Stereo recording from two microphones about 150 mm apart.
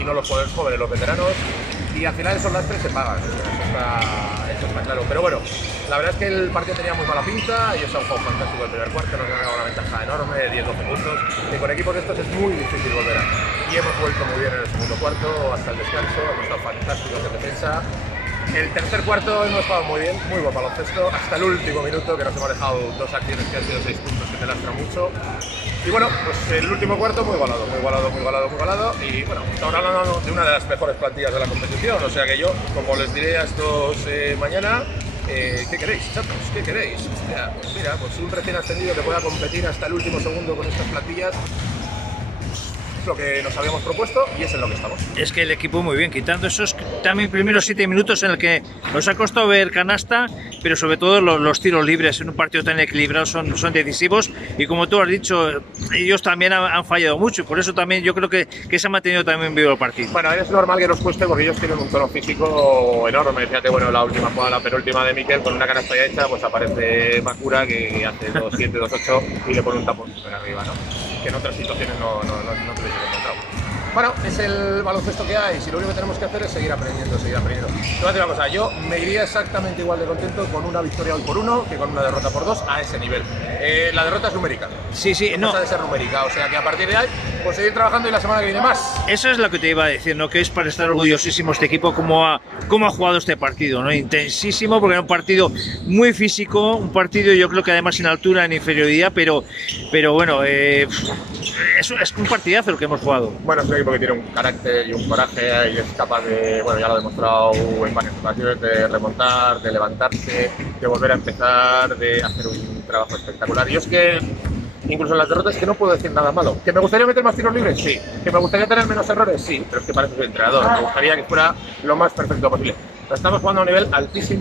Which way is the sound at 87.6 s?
5° right (ahead or behind).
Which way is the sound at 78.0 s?
5° right (ahead or behind).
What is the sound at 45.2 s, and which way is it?
Speech, centre (ahead or behind).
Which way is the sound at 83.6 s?
5° right (ahead or behind).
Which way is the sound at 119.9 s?
15° right (ahead or behind).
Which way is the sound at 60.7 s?
15° left (ahead or behind).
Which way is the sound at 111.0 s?
5° right (ahead or behind).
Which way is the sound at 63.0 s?
5° left (ahead or behind).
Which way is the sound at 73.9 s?
5° right (ahead or behind).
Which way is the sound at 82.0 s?
5° right (ahead or behind).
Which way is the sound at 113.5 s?
5° right (ahead or behind).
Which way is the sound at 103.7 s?
10° right (ahead or behind).